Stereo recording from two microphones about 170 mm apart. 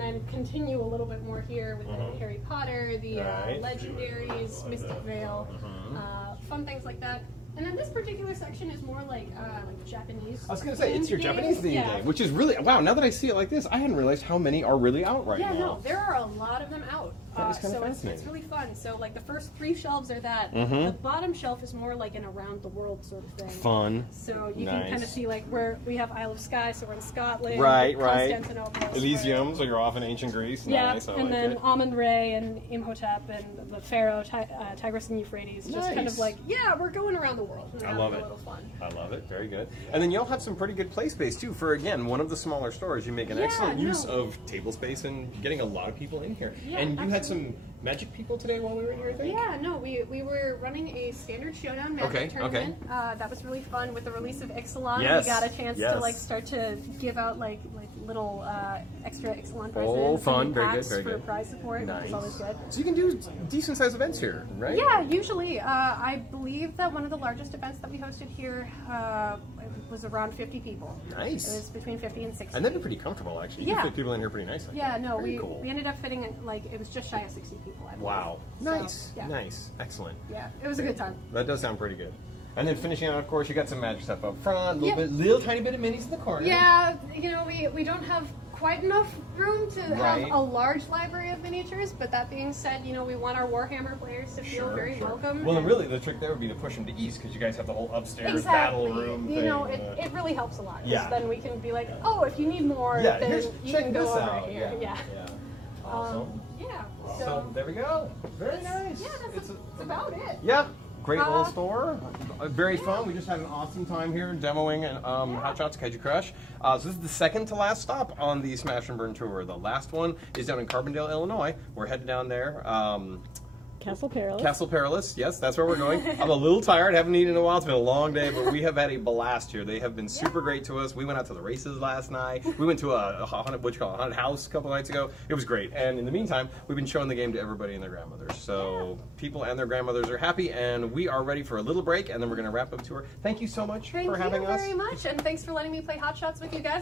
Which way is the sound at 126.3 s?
5° right (ahead or behind).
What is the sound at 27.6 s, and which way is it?
Speech, 25° left (ahead or behind).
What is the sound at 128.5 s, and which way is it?
Speech, 5° right (ahead or behind).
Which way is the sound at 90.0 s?
75° right (ahead or behind).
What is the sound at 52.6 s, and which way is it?
A woman's voice, 20° right (ahead or behind).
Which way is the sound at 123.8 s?
30° right (ahead or behind).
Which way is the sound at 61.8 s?
20° left (ahead or behind).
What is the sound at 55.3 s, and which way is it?
A woman's voice, 15° right (ahead or behind).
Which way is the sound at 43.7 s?
25° right (ahead or behind).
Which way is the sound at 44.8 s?
70° right (ahead or behind).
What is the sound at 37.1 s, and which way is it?
Speech, 45° left (ahead or behind).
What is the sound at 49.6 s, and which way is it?
A woman's voice, 45° right (ahead or behind).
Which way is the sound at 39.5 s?
30° left (ahead or behind).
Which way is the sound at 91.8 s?
45° right (ahead or behind).